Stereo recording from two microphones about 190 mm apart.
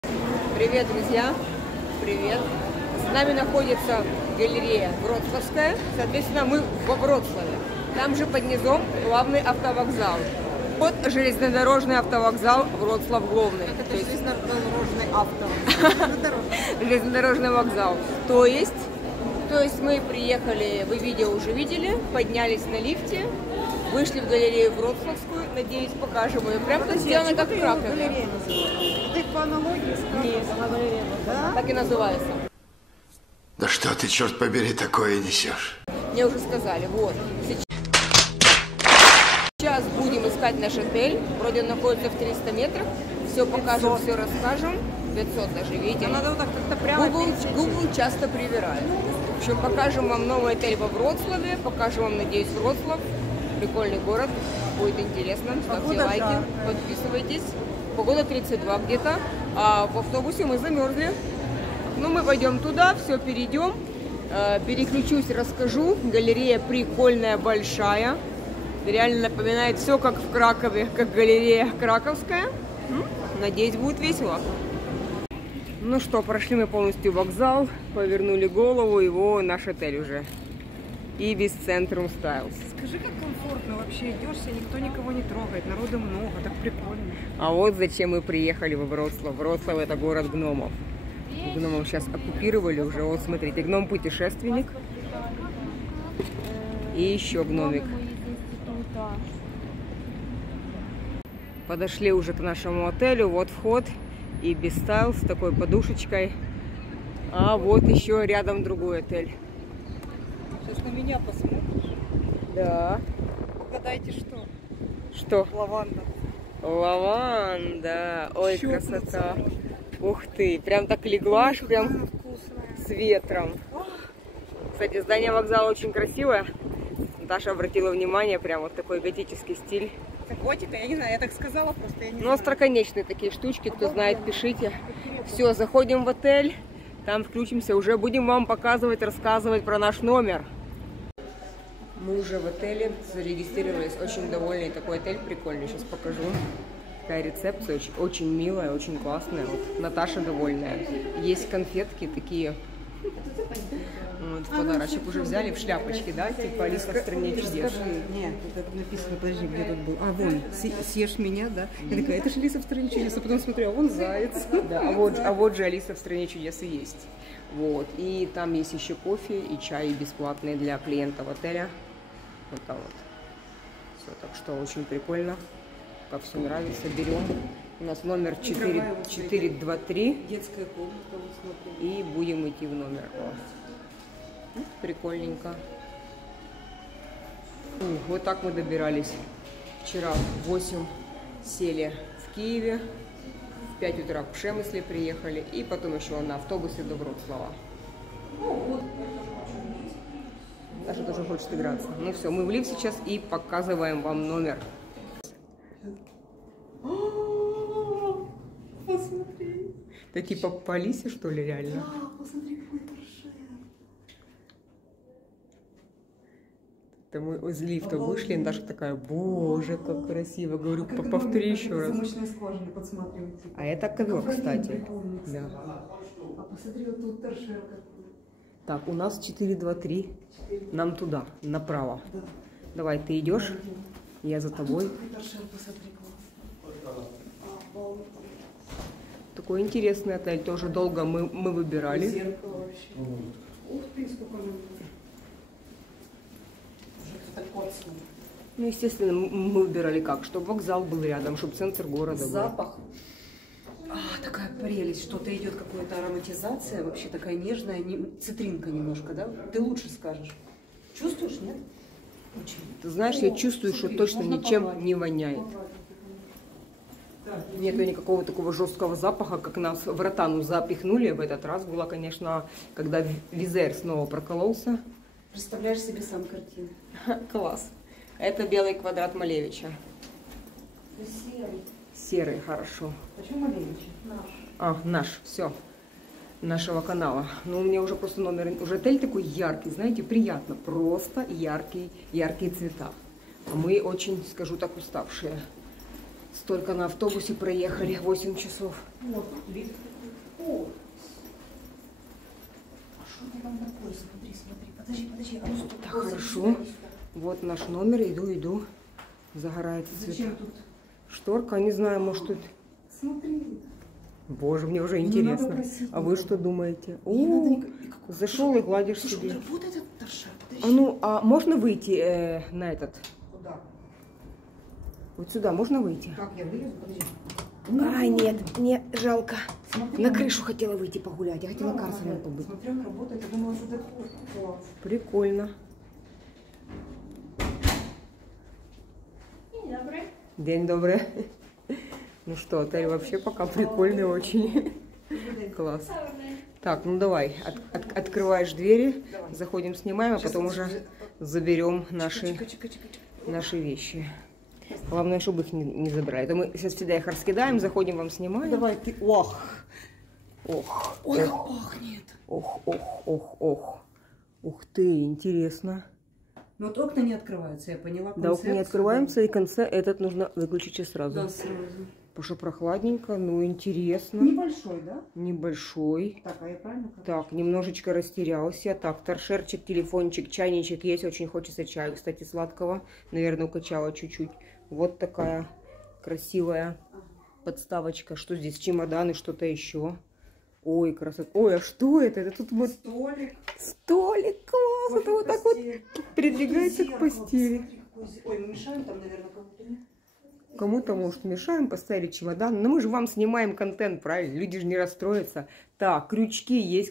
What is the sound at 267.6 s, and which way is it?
Speech, 15° right (ahead or behind).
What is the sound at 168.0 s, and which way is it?
Speech, centre (ahead or behind).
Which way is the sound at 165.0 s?
15° right (ahead or behind).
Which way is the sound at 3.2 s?
Centre (ahead or behind).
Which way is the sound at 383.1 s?
5° right (ahead or behind).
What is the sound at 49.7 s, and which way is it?
Speech, centre (ahead or behind).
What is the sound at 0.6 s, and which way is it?
Speech, centre (ahead or behind).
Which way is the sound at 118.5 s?
60° right (ahead or behind).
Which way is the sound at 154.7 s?
Centre (ahead or behind).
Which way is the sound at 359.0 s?
40° left (ahead or behind).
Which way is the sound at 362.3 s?
10° right (ahead or behind).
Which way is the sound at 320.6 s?
Centre (ahead or behind).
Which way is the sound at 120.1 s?
Centre (ahead or behind).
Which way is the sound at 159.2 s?
55° right (ahead or behind).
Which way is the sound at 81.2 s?
Centre (ahead or behind).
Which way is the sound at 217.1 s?
Centre (ahead or behind).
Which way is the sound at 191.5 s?
Centre (ahead or behind).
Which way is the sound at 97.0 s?
5° right (ahead or behind).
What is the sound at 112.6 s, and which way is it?
Speech, 15° left (ahead or behind).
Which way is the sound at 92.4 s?
15° right (ahead or behind).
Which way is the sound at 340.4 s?
15° right (ahead or behind).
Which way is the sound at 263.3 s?
5° right (ahead or behind).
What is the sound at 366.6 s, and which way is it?
Speech, 60° right (ahead or behind).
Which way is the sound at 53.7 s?
5° right (ahead or behind).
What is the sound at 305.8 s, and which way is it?
Speech, 5° right (ahead or behind).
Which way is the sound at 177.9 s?
Centre (ahead or behind).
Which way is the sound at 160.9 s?
55° right (ahead or behind).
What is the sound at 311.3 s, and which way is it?
Speech, 10° right (ahead or behind).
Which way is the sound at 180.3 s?
30° right (ahead or behind).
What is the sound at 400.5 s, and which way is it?
Speech, 10° right (ahead or behind).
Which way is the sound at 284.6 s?
10° right (ahead or behind).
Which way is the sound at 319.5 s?
50° left (ahead or behind).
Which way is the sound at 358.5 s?
25° left (ahead or behind).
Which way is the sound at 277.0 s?
5° left (ahead or behind).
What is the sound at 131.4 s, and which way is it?
Speech, 55° right (ahead or behind).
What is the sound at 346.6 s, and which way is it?
Speech, 5° right (ahead or behind).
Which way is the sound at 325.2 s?
15° right (ahead or behind).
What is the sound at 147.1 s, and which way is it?
Speech, 10° right (ahead or behind).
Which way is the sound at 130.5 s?
75° right (ahead or behind).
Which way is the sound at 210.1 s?
Centre (ahead or behind).